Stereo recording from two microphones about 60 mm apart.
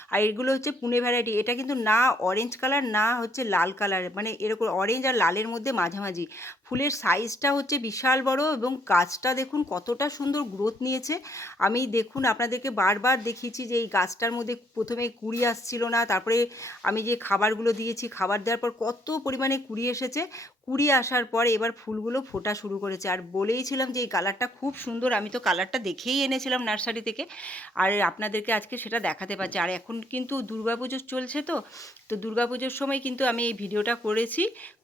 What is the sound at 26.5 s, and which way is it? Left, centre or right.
A woman's voice, centre.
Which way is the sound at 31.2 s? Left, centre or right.
Left.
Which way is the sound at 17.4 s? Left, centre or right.
Left.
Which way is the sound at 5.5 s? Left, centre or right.
Left.